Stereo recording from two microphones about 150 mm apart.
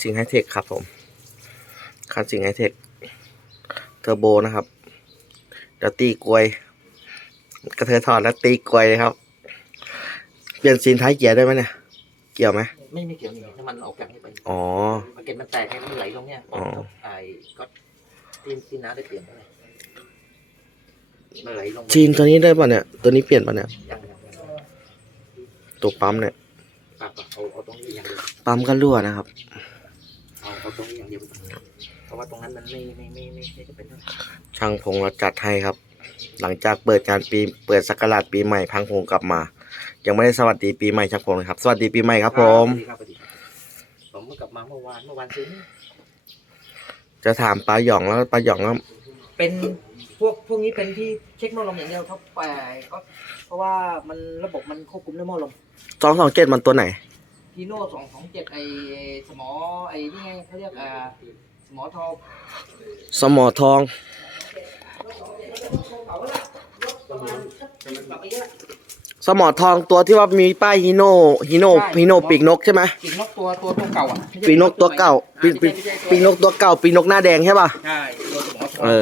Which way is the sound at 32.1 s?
10° left (ahead or behind).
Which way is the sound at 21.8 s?
40° right (ahead or behind).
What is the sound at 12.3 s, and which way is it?
A man's voice, 20° right (ahead or behind).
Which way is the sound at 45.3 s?
25° right (ahead or behind).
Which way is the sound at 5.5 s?
20° right (ahead or behind).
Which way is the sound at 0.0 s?
10° right (ahead or behind).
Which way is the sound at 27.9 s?
20° right (ahead or behind).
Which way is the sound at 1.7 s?
20° right (ahead or behind).